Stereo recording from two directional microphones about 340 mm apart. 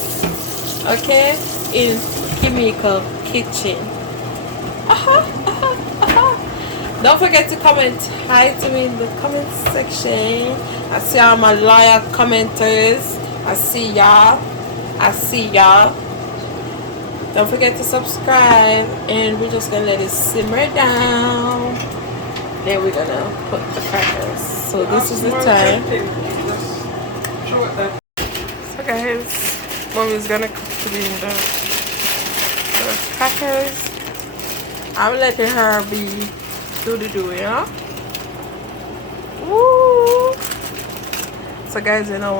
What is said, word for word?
okay, in Kimiko Kitchen. Uh-huh, uh-huh, uh-huh. Don't forget to comment hi to me in the comment section. I see all my loyal commenters. I see y'all. I see y'all. Don't forget to subscribe, and we're just gonna let it simmer down. Then we're gonna put the crackers. So this is the time. So guys, Mommy's gonna clean the, the crackers. I'm letting her be do the do, you know. Woo! So guys, you know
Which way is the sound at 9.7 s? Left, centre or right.
Centre.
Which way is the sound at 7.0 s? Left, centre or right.
Centre.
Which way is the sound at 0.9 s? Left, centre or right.
Centre.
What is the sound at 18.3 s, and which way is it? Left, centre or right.
A woman's voice, centre.